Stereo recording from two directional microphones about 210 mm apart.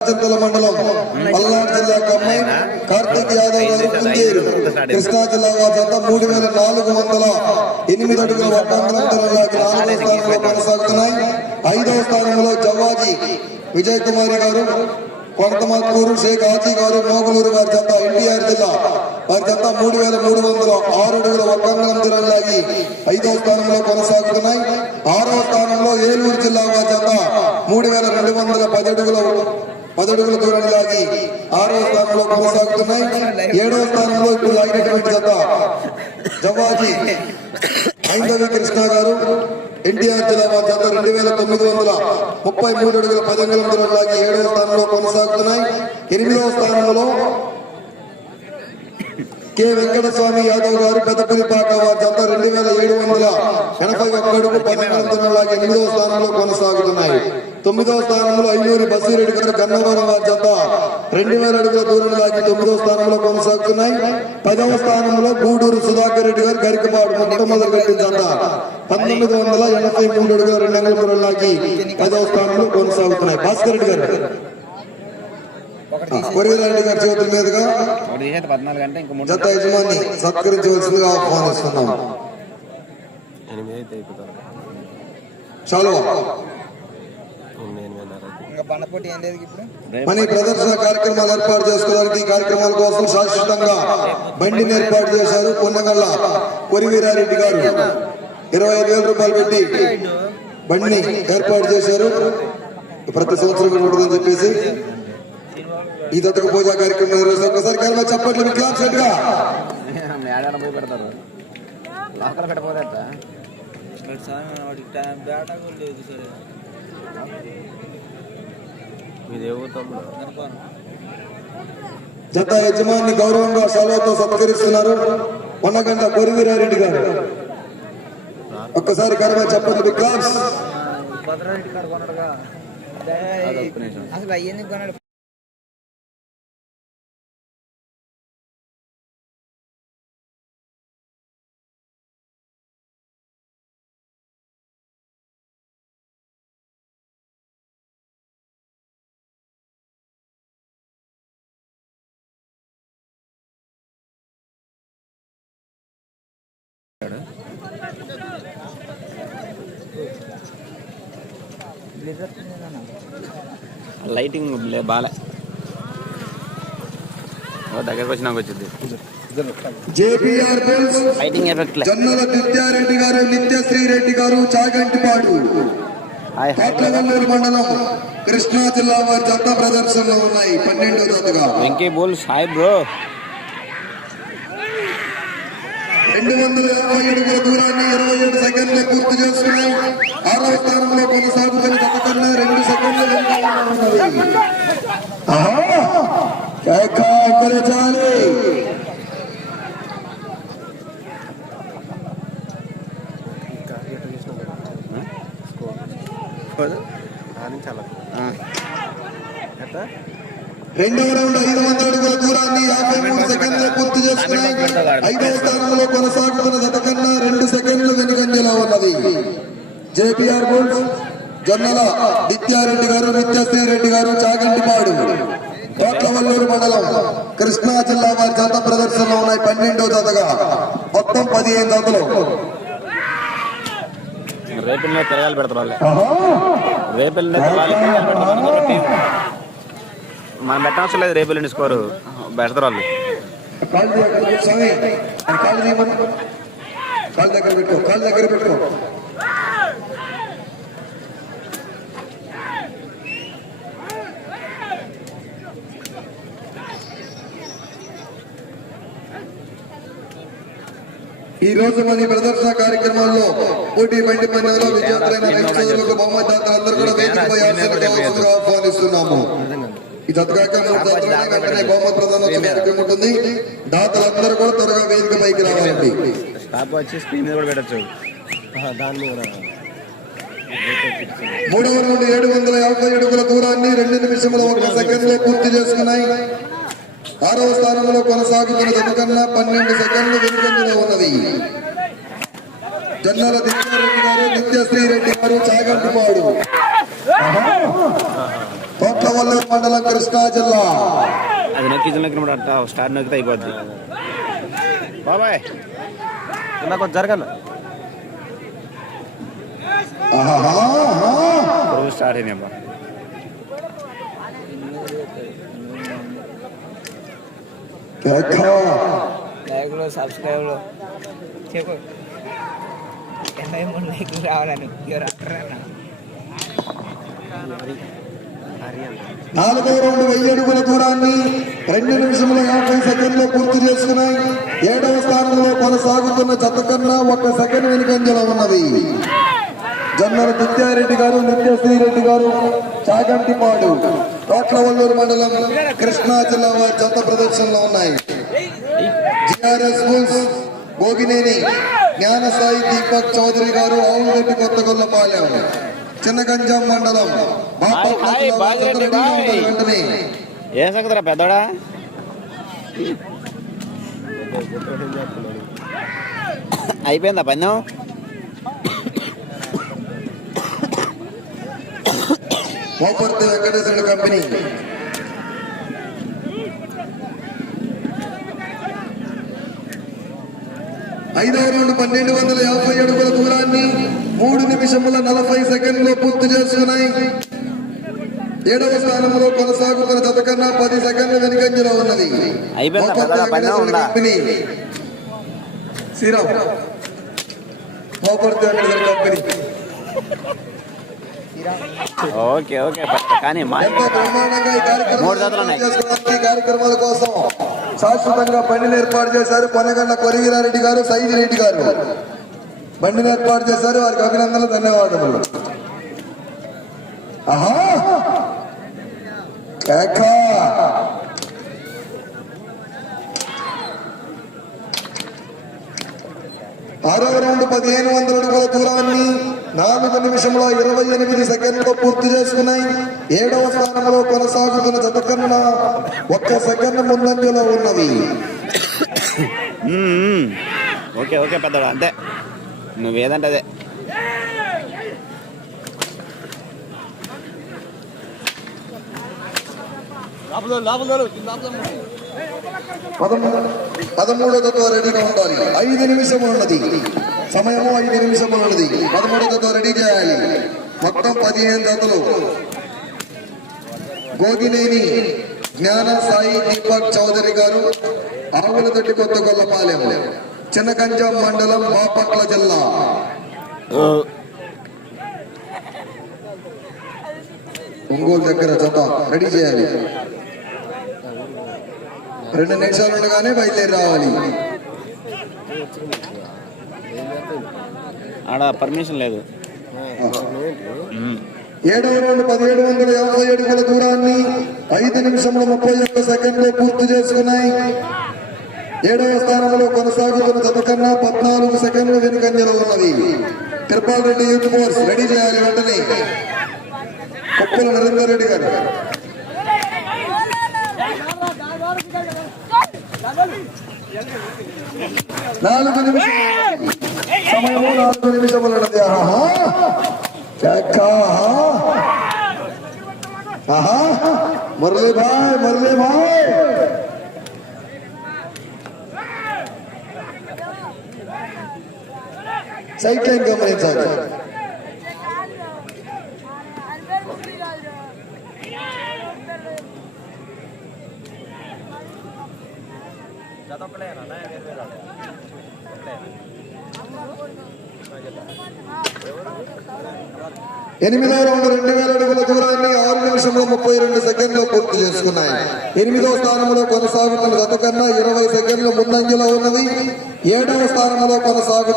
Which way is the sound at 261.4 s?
50° right (ahead or behind).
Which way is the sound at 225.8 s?
25° left (ahead or behind).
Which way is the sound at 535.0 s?
15° right (ahead or behind).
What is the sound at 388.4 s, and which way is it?
A man's voice, 50° right (ahead or behind).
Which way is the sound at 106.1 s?
30° left (ahead or behind).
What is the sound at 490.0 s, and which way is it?
A man's voice, 40° right (ahead or behind).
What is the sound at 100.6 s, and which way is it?
A man's voice, 30° left (ahead or behind).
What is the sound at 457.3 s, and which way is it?
A man's voice, 35° right (ahead or behind).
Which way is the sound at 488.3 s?
30° left (ahead or behind).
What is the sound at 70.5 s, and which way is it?
A man's voice, 30° left (ahead or behind).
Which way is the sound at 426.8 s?
35° left (ahead or behind).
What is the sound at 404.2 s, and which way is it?
A man's voice, 50° right (ahead or behind).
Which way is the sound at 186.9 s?
40° right (ahead or behind).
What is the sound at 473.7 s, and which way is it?
Speech, 25° left (ahead or behind).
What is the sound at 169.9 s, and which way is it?
A man's voice, 35° right (ahead or behind).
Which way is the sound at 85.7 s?
30° left (ahead or behind).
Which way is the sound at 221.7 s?
25° left (ahead or behind).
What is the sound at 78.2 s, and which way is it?
A man's voice, 50° right (ahead or behind).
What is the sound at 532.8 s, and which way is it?
A man's voice, 35° left (ahead or behind).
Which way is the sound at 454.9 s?
50° right (ahead or behind).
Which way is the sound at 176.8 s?
50° right (ahead or behind).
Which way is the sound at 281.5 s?
40° right (ahead or behind).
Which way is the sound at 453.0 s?
20° right (ahead or behind).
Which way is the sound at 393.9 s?
50° right (ahead or behind).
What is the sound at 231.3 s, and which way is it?
A man's voice, 15° left (ahead or behind).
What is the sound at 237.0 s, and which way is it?
Speech, 25° right (ahead or behind).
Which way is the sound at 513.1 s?
30° left (ahead or behind).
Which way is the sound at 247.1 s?
55° right (ahead or behind).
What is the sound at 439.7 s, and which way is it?
Speech, 40° right (ahead or behind).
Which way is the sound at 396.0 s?
55° right (ahead or behind).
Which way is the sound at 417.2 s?
25° left (ahead or behind).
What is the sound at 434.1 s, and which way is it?
A man's voice, 35° left (ahead or behind).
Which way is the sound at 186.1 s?
40° right (ahead or behind).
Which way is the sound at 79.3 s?
30° left (ahead or behind).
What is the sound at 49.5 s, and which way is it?
A man's voice, 30° left (ahead or behind).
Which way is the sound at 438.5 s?
55° right (ahead or behind).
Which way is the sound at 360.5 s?
35° left (ahead or behind).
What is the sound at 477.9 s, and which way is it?
A man's voice, 50° right (ahead or behind).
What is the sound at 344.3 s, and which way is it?
A man's voice, 10° right (ahead or behind).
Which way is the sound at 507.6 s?
40° right (ahead or behind).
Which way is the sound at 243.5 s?
50° right (ahead or behind).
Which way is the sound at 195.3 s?
5° left (ahead or behind).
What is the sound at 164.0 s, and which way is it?
Speech, 35° right (ahead or behind).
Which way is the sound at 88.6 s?
50° right (ahead or behind).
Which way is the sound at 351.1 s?
40° right (ahead or behind).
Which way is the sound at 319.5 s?
30° right (ahead or behind).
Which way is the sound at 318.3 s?
30° left (ahead or behind).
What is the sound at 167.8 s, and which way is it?
Speech, 10° right (ahead or behind).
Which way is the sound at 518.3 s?
10° left (ahead or behind).